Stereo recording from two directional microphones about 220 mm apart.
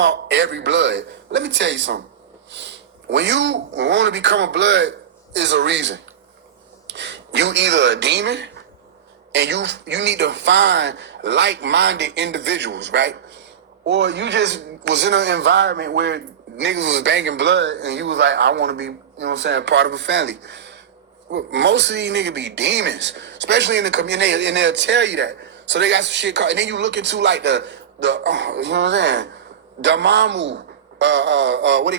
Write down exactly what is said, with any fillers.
every blood. Let me tell you something. When you want to become a blood, is a reason. You either a demon, and you you need to find like-minded individuals, right? Or you just was in an environment where niggas was banging blood, and you was like, I want to be, you know what I'm saying, part of a family. Most of these niggas be demons, especially in the community, and they'll tell you that. So they got some shit called, and then you look into like the, the uh, you know what I'm saying, Damamu, uh, uh, uh, what do you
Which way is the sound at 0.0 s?
50° right (ahead or behind).